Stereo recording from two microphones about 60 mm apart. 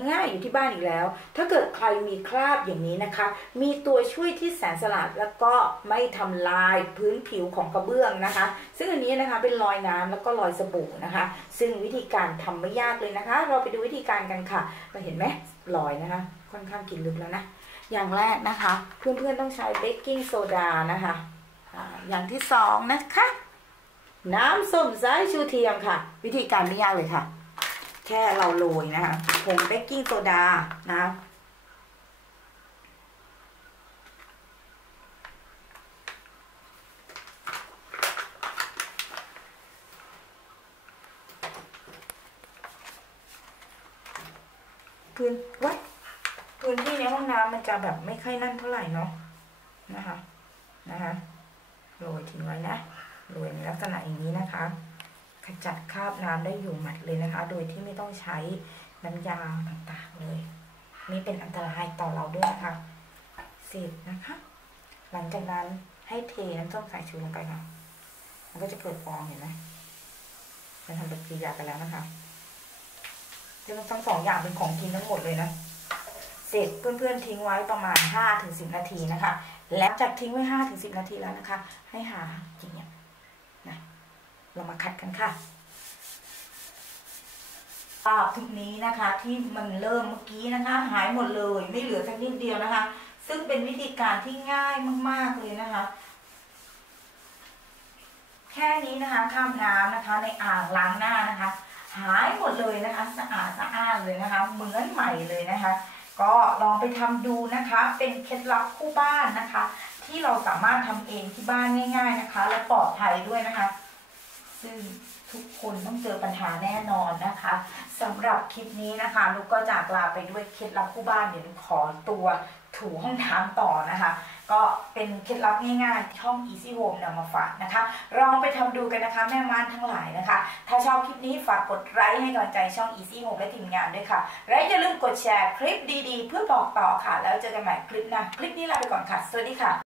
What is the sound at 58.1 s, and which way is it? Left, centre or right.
A woman's voice, left.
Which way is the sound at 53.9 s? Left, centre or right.
Left.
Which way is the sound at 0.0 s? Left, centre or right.
Left.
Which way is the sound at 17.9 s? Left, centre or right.
Left.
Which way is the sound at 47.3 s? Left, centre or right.
Left.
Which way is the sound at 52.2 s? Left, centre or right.
Left.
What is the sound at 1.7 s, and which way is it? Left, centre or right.
A woman's voice, left.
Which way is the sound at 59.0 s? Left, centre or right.
Left.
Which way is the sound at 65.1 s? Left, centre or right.
Left.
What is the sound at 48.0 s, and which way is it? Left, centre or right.
A woman's voice, left.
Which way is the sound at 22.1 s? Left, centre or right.
Left.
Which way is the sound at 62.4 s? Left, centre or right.
Left.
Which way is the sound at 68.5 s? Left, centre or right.
Left.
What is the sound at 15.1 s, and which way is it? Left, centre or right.
Speech, left.